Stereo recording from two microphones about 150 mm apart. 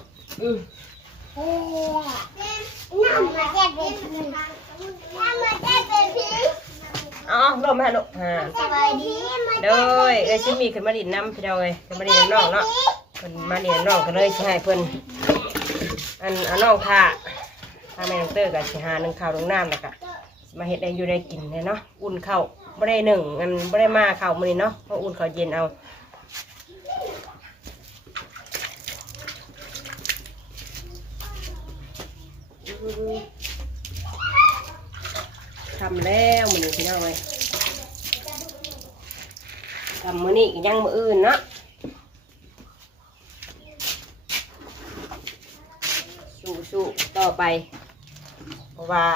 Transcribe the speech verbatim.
อ๋อลมมาลูกอ่าโดยเอ้ยซิมีขึ้นมาดินน้ำพี่น้องเลยขึ้นมาดินน้องเนาะคนมาดินน้องกันเลยสิให้เพิ่นอันอันน้องค่ะถ้าแม่น้องเตอร์กับสิหาหนึ่งข้าวลงน้ำแล้วก็มาเฮ็ดได้อยู่ได้กินเนี่ยเนาะอุ่นข้าวไม่ได้หนึ่งอันไม่ได้มาข้าวมื้อนี้เนาะเพราะอุ่นข้าวเย็นเอาทำแล้วมื้อนี้พี่น้องเลยทำมื้อนี้ยังมื้ออื่นเนาะสู้ๆต่อไปเพราะว่า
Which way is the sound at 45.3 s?
30° right (ahead or behind).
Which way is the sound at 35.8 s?
90° right.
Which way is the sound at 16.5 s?
10° right (ahead or behind).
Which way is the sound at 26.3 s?
20° right (ahead or behind).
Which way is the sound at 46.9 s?
5° right (ahead or behind).